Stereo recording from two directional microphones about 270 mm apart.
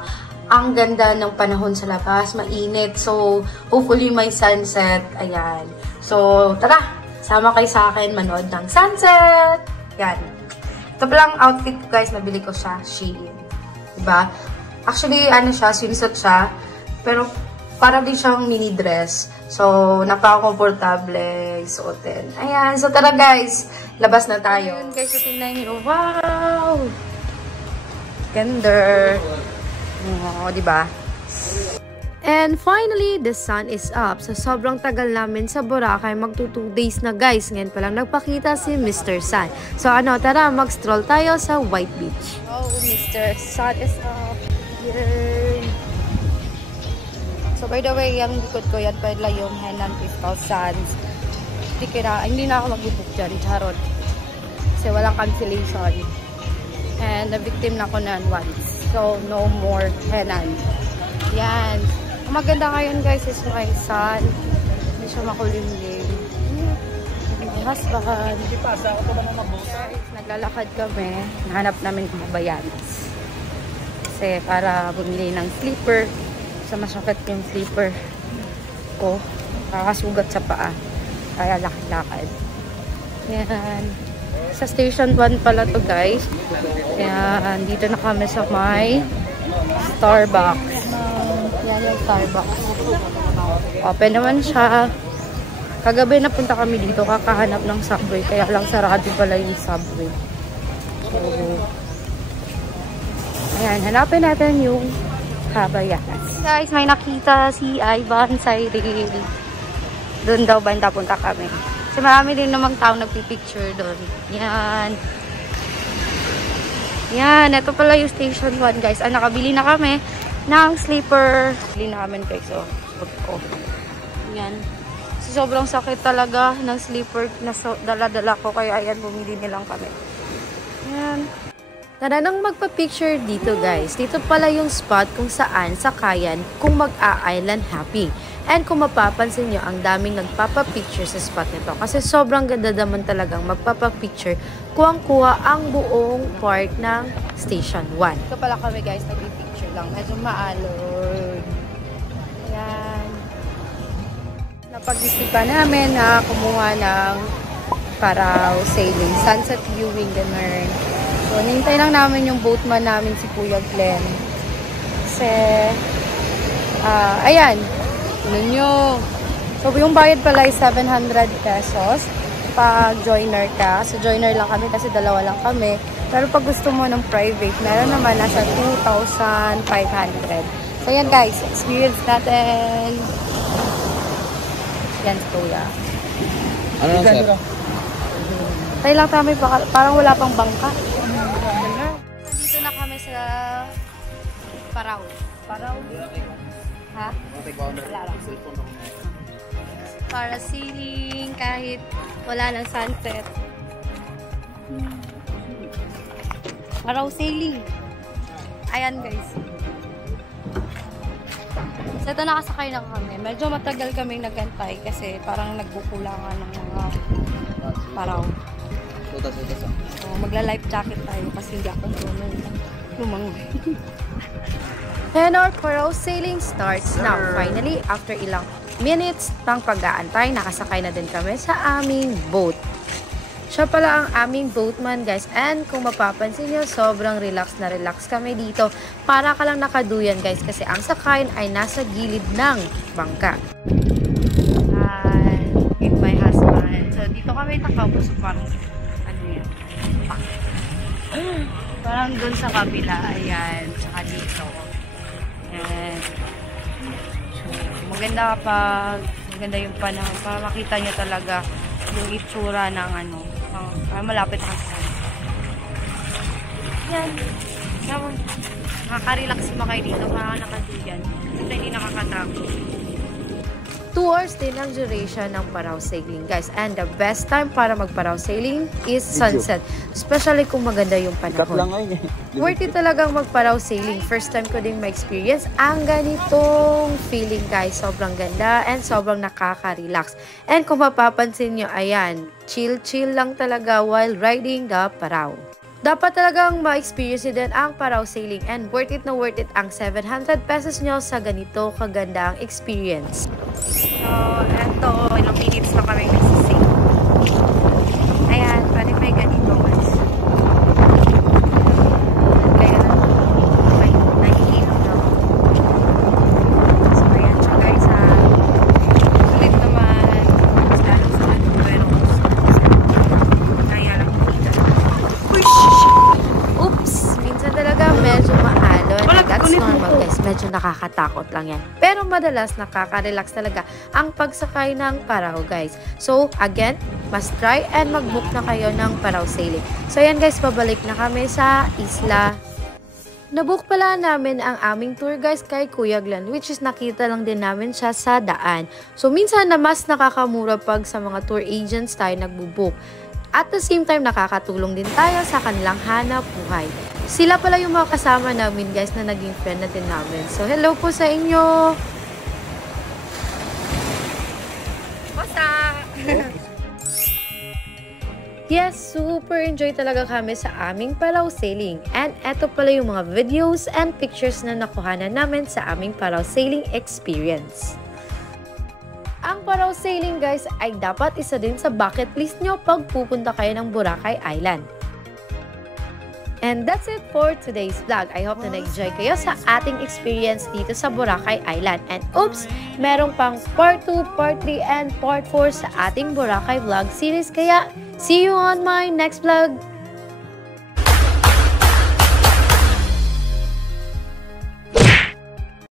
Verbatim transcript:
Ang ganda ng panahon sa labas, mainit. So, hopefully may sunset. Ayan. So, tara! Sama kayo sa akin manood ng sunset! Yan. Ito palang outfit ko, guys. Nabili ko siya. Shein. Diba? Actually, ano siya, swimsuit siya. Pero, para din siyang mini dress. So, napaka-komportable suotin. Ayan. So, tara guys. Labas na tayo. Ayan guys, so tingnan nyo. Wow! Ganda. Oh, diba? And finally, the sun is up. So, sobrang tagal namin sa Boracay. Magto two days na guys. Ngayon palang nagpakita si Mister Sun. So, ano, tara, mag-stroll tayo sa White Beach. Oh, Mister Sun is up. Yay! So, by the way, yung likod ko yan pala yung Hainan Crystal Sands. Hindi, kira, hindi na ako mag-book dyan. Charot. Kasi walang cancellation. And, na-victim na ako na once. So, no more Hainan. Yan. Ang maganda ngayon guys is may sun. Hindi siya makulimlim. My husband. Guys, naglalakad kami. Nahanap namin kabayanas. Kasi para bumili ng sleeper. Sa masakit yung sleeper ko. Kakasugat sa paa. Kaya lakad-lakad. Yan. Sa station one pala to guys. Yan. Dito na kami sa may Starbucks. Yan yung Starbucks. Open naman siya. Kagabi napunta kami dito. Kakahanap ng subway. Kaya lang sarado pala yung subway. So, ayan. Hanapin natin yung Habayanas. Guys, may nakita si Ivan Cyril. Doon daw banda punta kami. Kasi marami din namang tao nagpipicture doon. Yan. Yan. Ito pala yung station one guys. Ah, nakabili na kami ng sleeper. Bili na kami guys. Oh, ko. Yan. So, sobrang sakit talaga ng sleeper na so, dala-dala ko. Kaya ayan, bumili nilang kami. Yan. Tara nang magpa-picture dito guys. Dito pala yung spot kung saan sakayan kung mag-a-island hopping. And kung mapapansin nyo, ang daming nagpapa-picture sa spot nito. Kasi sobrang ganda naman talagang magpapa-picture kuwang-kuha ang buong part ng Station one. Ito pala kami guys, nag-picture lang. Medyo maalon. Ayan. Napag-isipan namin na kumuha ng paraw sailing, sunset viewing, ganun. So, nintay lang namin yung boatman namin, si Kuya Glenn. Kasi, uh, ayan, ano nyo. So, yung bayad pala ay seven hundred pesos pag joiner ka. So, joiner lang kami kasi dalawa lang kami. Pero pag gusto mo ng private, meron naman nasa two thousand five hundred. So, ayan guys, experience natin. Yan, Kuya. Ano lang, sir? Tayo lang kami, parang wala pang bangka. Nandito na kami sa Paraw. Paraw? Ha? Wala lang. Para sailing, kahit wala ng sunset. Paraw sailing. Ayan guys. So, ito nakasakay na kami. Medyo matagal kaming nagantay kasi parang nagkukulangan ng mga paraw. So, magla-life jacket tayo kasi hindi ako lumangoy. And our paraw sailing starts now. Finally, after ilang minutes pang pag-aantay, nakasakay na din kami sa aming boat. Siya pala ang aming boatman, guys. And kung mapapansin nyo, sobrang relax na relax kami dito. Para ka lang nakaduyan, guys, kasi ang sakayan ay nasa gilid ng bangka. Hi, with my husband. So, dito kami nakaupo sa parang, ano yan, parang dun sa kabila, ayan, saka dito. Ayan. So, maganda kapag, maganda yung panahon, para makita nyo talaga yung itsura ng ano, uh, para malapit ang sana. Yan. Naman, nakaka-relax mo kayo dito, para nakaduyan. Kasi hindi nakakatakot. Two hours din ang duration ng paraw sailing, guys. And the best time para mag-paraw sailing is sunset. Especially kung maganda yung panahon. Worth it talagang mag-paraw sailing. First time ko din ma-experience ang ganitong feeling, guys. Sobrang ganda and sobrang nakaka-relax. And kung mapapansin nyo, ayan, chill-chill lang talaga while riding the paraw. Dapat talagang ma-experience din ang paraw sailing and worth it na worth it ang seven hundred pesos nyo sa ganito kagandang experience. So, eto, ilang minutes na kami nagsisail. Ayan, parang may ganito mas. Kaya, may nahihilong na. So, ayan siya guys ha. Ulit naman. Mas lalo sa ano, pero kaya lang kita. Oops! Minsan talaga medyo maalo. That's normal guys. Medyo nakakatakot lang yan. Pero madalas nakaka-relax talaga ang pagsakay ng paraw guys. So again, must try and mag-book na kayo ng paraw sailing. So yan guys, pabalik na kami sa isla. Nabook pala namin ang aming tour guys kay Kuya Glenn, which is nakita lang din namin siya sa daan. So minsan na mas nakakamura pag sa mga tour agents tayo nagbubook. At the same time, nakakatulong din tayo sa kanilang hanap buhay. Sila pala yung mga kasama namin guys na naging friend natin namin. So, hello po sa inyo! Basta! Yes, super enjoy talaga kami sa aming paraw sailing. And eto pala yung mga videos and pictures na nakuhanan namin sa aming paraw sailing experience. Ang paraw sailing guys ay dapat isa din sa bucket list nyo pag pupunta kayo ng Boracay Island. And that's it for today's vlog. I hope na na-enjoy kayo sa ating experience dito sa Boracay Island. And oops, merong pang part two, part three, and part four sa ating Boracay vlog series. Kaya, see you on my next vlog!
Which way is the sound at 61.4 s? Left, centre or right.
Centre.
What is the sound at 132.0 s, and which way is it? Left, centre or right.
Speech, centre.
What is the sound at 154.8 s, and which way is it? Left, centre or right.
Speech, centre.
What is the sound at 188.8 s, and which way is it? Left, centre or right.
A woman's voice, centre.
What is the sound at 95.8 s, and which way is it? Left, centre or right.
A woman's voice, centre.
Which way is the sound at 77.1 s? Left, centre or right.
Centre.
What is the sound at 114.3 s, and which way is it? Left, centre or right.
A woman's voice, centre.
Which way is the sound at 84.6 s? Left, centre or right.
Centre.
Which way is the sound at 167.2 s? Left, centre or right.
Centre.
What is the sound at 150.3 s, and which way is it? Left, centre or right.
Speech, centre.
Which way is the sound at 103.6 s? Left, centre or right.
Centre.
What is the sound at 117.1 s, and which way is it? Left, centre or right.
A woman's voice, centre.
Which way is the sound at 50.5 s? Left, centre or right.
Centre.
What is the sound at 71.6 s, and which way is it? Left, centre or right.
Speech, centre.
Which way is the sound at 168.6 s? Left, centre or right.
Centre.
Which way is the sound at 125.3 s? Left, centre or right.
Centre.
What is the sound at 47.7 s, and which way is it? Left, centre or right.
A woman's voice, centre.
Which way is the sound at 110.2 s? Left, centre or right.
Centre.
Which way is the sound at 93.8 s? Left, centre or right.
Centre.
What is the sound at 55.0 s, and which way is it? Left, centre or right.
A woman's voice, centre.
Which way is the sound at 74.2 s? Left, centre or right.
Centre.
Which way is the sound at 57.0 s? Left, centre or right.
Centre.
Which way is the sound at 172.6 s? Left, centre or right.
Centre.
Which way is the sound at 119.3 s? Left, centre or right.
Centre.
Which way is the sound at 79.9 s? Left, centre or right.
Centre.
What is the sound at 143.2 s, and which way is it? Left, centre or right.
Speech, centre.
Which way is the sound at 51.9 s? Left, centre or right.
Centre.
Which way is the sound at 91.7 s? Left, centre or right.
Centre.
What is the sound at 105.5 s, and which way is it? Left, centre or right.
A woman's voice, centre.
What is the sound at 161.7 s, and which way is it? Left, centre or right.
Speech, centre.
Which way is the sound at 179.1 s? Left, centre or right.
Centre.